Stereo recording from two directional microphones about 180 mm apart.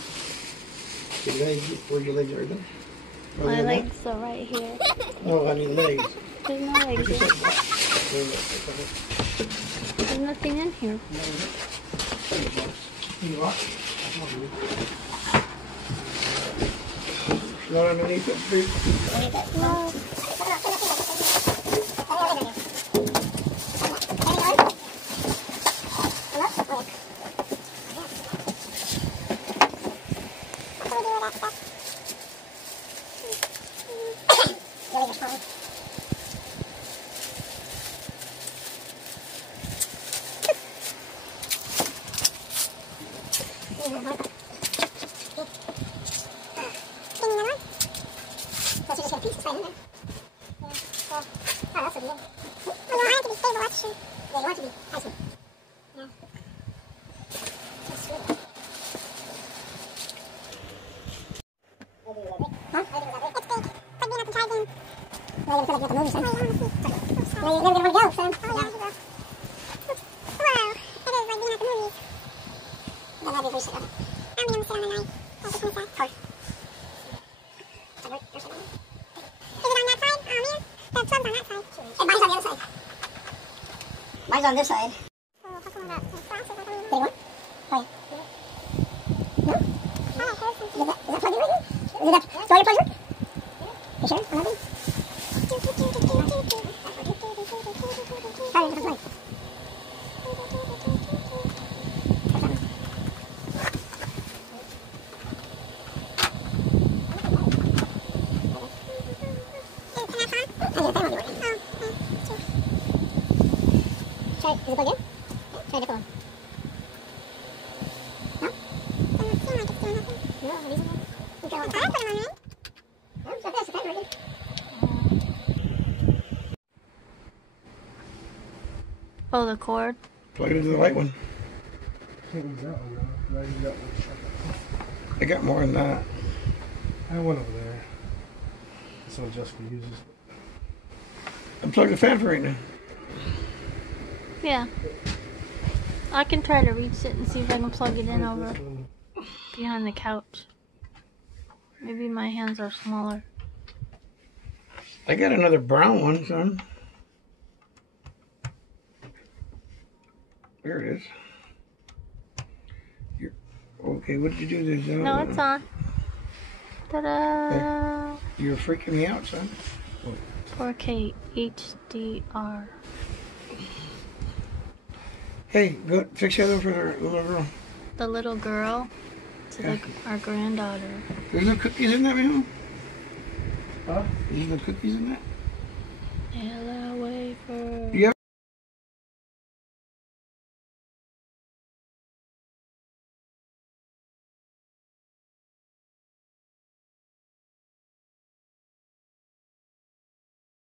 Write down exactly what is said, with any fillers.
Your legs, where your legs are done? Oh, my legs are right here. Oh, I mean legs. There's no legs here. There's nothing in here. Not underneath it, please. No. Mine's on this side. Oh, how come that? They want? Oh, yeah. No? Oh, is that, is that plugged in right here? Is that, do all your plugs work? You sure? I'm not Probably a different plug. Try, is it plugged in? Try a different one. No? Doesn't seem like it's doing nothing. No, it isn't. You can put them on, right? No, it's not this, it's not working. Oh, the cord. Plug it into the right one. I got more than that. I have one over there. That's what Jessica uses. Unplug the fan for right now. Yeah. I can try to reach it and see if I can plug it in over behind the couch. Maybe my hands are smaller. I got another brown one, son. There it is. You're, okay, what did you do this? No, it's on. Ta-da! You're freaking me out, son. four K H D R. Hey, go fix the other for the little girl. The little girl to yeah. the, our granddaughter. There's no cookies in that, man? Huh? There's no cookies in that? Hello, wafer. Yeah.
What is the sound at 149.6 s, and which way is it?
Speech, 5° right (ahead or behind).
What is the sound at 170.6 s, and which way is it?
A woman's voice, 5° right (ahead or behind).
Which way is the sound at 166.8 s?
Centre (ahead or behind).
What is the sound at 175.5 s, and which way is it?
Speech, 60° left (ahead or behind).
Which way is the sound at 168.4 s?
55° left (ahead or behind).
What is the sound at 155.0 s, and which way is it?
Speech, 65° left (ahead or behind).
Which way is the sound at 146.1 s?
10° right (ahead or behind).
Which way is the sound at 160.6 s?
60° left (ahead or behind).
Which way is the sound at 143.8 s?
65° right (ahead or behind).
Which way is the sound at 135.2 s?
60° left (ahead or behind).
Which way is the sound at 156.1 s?
60° left (ahead or behind).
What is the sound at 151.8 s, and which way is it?
A woman's voice, 10° right (ahead or behind).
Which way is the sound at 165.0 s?
5° right (ahead or behind).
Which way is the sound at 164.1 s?
55° left (ahead or behind).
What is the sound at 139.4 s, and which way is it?
Speech, 55° right (ahead or behind).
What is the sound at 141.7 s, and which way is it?
Speech, 60° left (ahead or behind).